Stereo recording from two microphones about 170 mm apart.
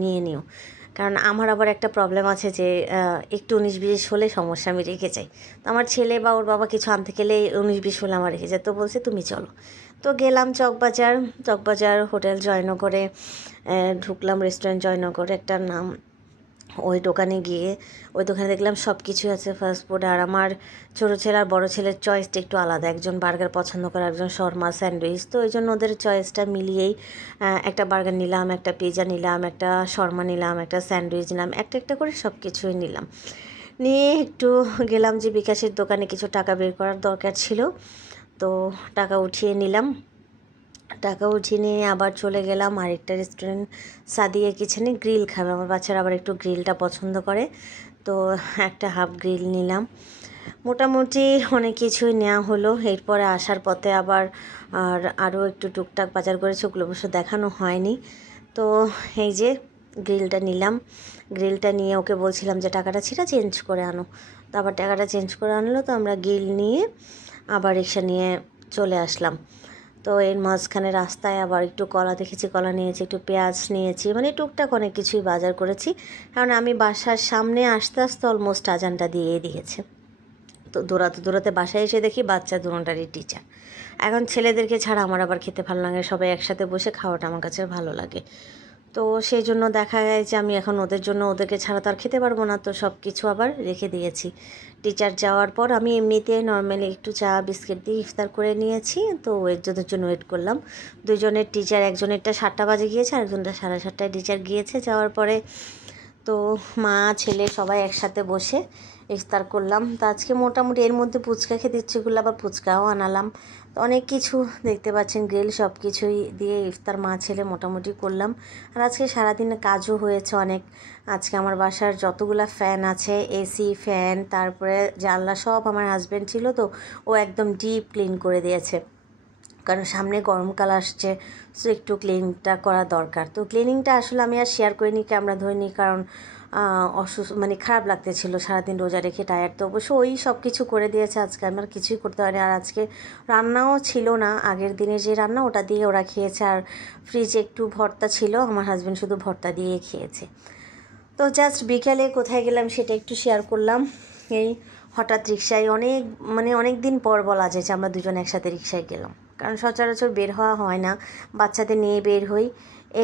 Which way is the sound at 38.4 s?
30° right (ahead or behind).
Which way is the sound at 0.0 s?
15° right (ahead or behind).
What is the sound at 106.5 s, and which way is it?
A woman's voice, 20° right (ahead or behind).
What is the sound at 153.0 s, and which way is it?
A woman's voice, 30° right (ahead or behind).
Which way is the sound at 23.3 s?
15° right (ahead or behind).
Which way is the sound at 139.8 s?
30° right (ahead or behind).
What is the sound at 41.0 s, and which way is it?
A woman's voice, 20° right (ahead or behind).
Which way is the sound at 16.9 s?
15° right (ahead or behind).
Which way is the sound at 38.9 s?
15° right (ahead or behind).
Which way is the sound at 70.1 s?
20° right (ahead or behind).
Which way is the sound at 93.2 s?
15° right (ahead or behind).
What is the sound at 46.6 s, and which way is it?
A woman's voice, 15° right (ahead or behind).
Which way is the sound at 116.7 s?
30° right (ahead or behind).